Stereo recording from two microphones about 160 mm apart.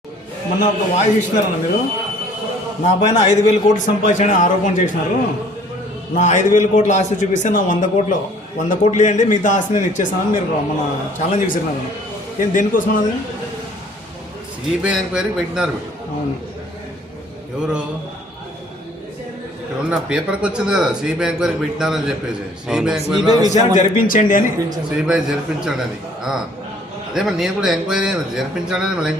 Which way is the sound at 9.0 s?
50° left (ahead or behind).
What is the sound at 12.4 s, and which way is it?
A man's voice, 55° left (ahead or behind).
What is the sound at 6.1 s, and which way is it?
A man's voice, 50° left (ahead or behind).